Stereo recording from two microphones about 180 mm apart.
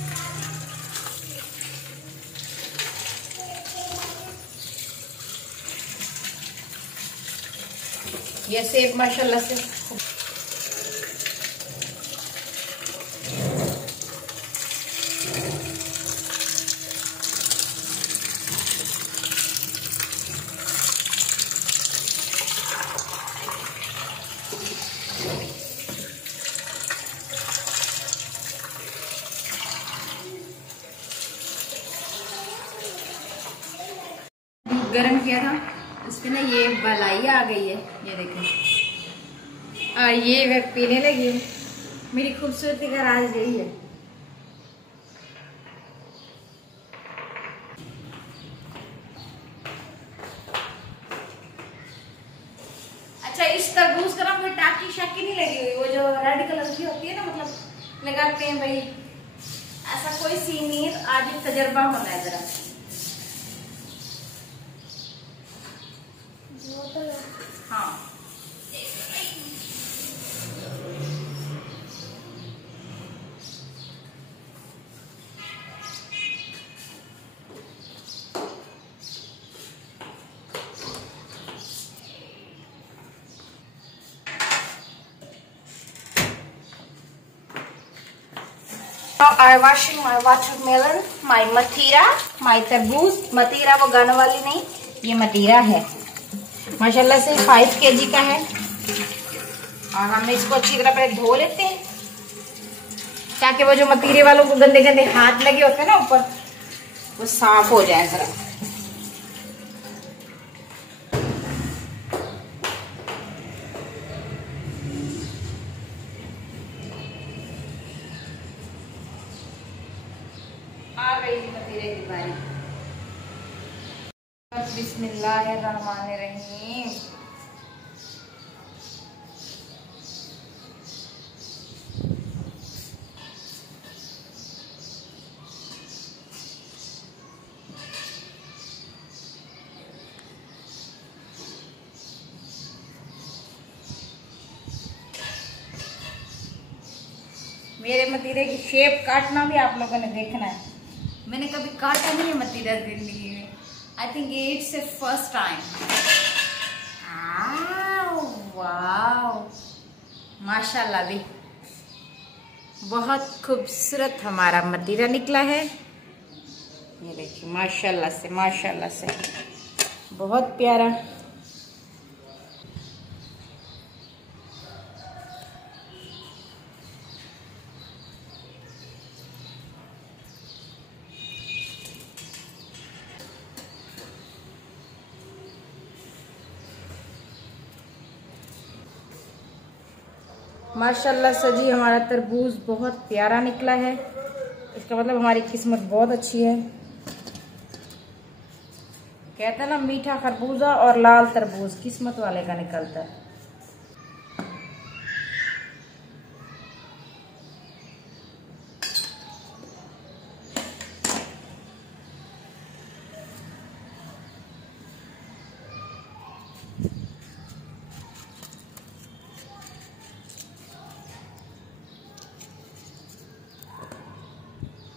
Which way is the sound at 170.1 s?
5° right (ahead or behind).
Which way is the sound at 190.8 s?
20° left (ahead or behind).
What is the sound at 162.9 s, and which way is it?
A woman's voice, centre (ahead or behind).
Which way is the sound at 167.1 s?
5° left (ahead or behind).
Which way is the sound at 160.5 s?
Centre (ahead or behind).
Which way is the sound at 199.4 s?
10° left (ahead or behind).